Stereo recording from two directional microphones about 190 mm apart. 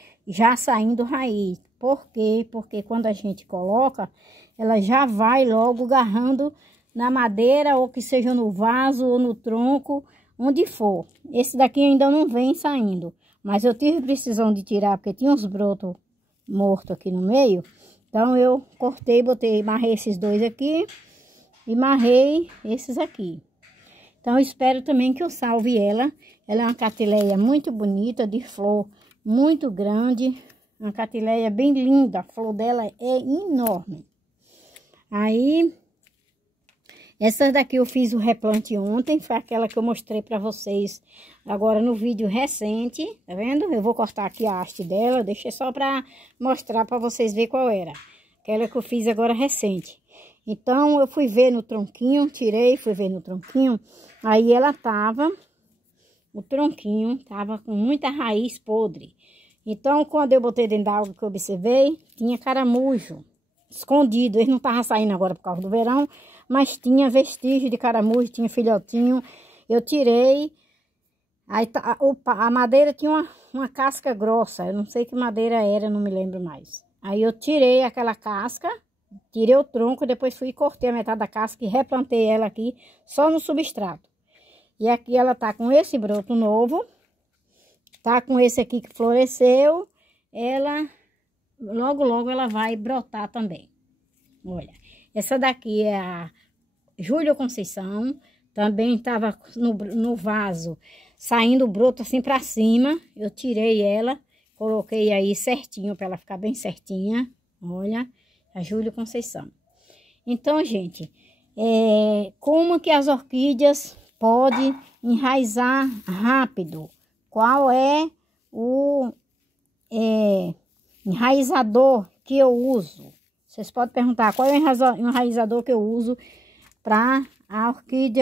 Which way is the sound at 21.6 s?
10° right (ahead or behind).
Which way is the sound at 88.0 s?
15° right (ahead or behind).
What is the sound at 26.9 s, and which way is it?
Speech, 20° right (ahead or behind).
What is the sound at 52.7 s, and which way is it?
A woman's voice, 45° right (ahead or behind).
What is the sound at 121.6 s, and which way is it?
Speech, 10° right (ahead or behind).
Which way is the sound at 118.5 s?
15° right (ahead or behind).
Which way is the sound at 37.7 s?
15° right (ahead or behind).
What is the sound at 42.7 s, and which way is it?
Speech, 5° right (ahead or behind).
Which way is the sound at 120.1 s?
5° left (ahead or behind).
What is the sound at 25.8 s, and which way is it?
Speech, 50° right (ahead or behind).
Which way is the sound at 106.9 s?
Centre (ahead or behind).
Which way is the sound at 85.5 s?
10° right (ahead or behind).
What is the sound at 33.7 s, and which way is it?
Speech, 35° right (ahead or behind).